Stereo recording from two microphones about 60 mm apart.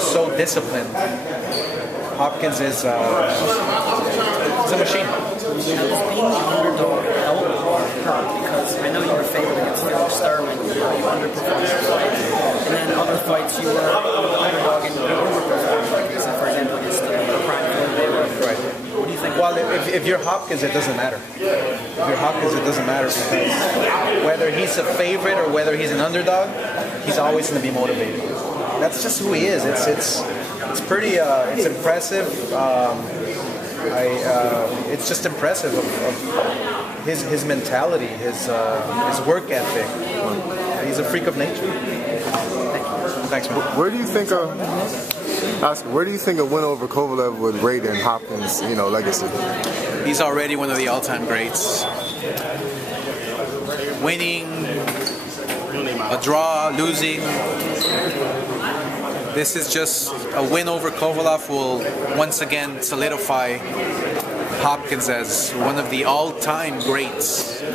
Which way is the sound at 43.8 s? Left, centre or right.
Right.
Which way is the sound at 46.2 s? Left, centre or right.
Right.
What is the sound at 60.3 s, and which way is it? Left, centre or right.
Speech, centre.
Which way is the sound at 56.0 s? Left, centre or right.
Centre.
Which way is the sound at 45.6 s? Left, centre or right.
Right.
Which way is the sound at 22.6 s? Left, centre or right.
Centre.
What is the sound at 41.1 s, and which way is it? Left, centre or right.
Speech, centre.